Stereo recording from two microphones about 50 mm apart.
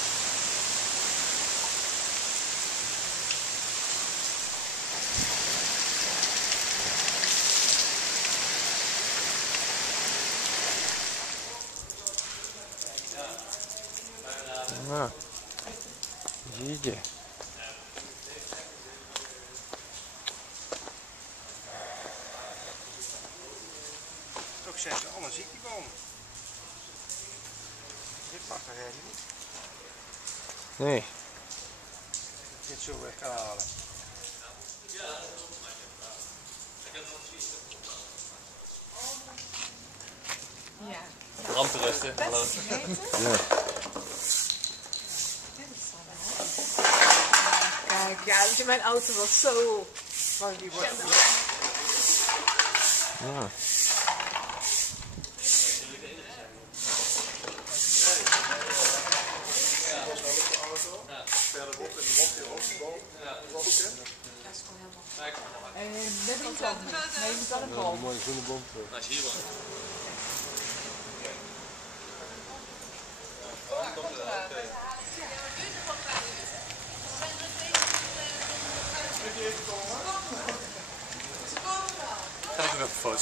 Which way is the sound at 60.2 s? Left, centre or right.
Left.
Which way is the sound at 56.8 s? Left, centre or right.
Left.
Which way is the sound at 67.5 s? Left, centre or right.
Left.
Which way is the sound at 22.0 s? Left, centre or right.
Left.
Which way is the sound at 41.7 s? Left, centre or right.
Right.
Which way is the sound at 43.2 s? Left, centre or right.
Right.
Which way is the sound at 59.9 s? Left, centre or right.
Centre.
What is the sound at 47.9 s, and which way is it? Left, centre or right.
Speech, left.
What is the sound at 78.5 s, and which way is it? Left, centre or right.
Vehicle, right.